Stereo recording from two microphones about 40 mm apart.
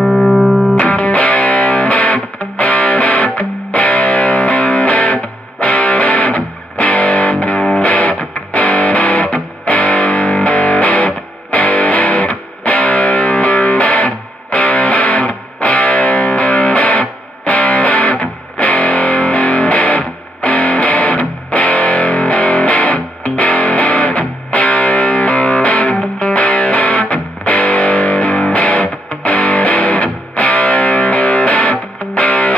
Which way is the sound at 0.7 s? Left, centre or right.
Left.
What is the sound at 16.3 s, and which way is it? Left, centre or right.
Music, left.